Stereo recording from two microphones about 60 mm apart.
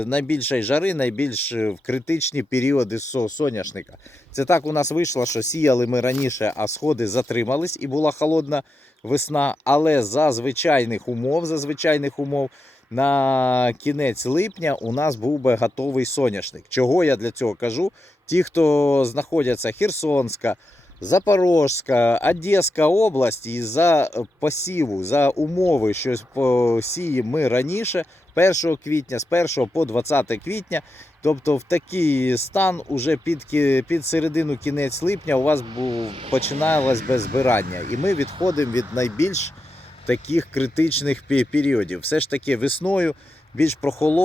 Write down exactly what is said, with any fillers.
найбільшої жари, найбільш критичні періоди соняшника. Це так у нас вийшло, що сіяли ми раніше, а сходи затримались і була холодна весна. Але за звичайних умов, за звичайних умов на кінець липня у нас був би готовий соняшник. Чого я для цього кажу? Ті, хто знаходяться Херсонська, Запорожська, Одеська область, і за посіву, за умови, що посіємо ми раніше, першого квітня, з першого по двадцяте квітня, тобто в такий стан уже під, під середину, кінець липня у вас був, починалось без збирання. І ми відходимо від найбільш таких критичних періодів. Все ж таки весною більш прохолодно.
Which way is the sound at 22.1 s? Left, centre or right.
Left.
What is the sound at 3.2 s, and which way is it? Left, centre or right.
Speech, left.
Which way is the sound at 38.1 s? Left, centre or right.
Left.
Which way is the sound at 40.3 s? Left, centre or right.
Left.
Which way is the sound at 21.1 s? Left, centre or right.
Left.